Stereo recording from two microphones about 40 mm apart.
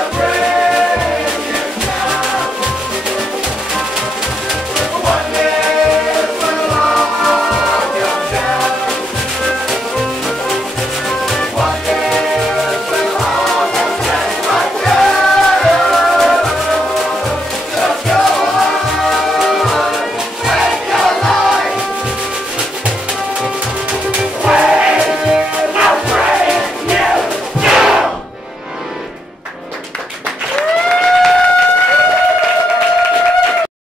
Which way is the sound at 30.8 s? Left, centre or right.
Centre.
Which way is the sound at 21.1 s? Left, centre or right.
Centre.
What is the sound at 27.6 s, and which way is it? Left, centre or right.
Battle cry, centre.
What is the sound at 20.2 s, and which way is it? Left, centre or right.
Music, centre.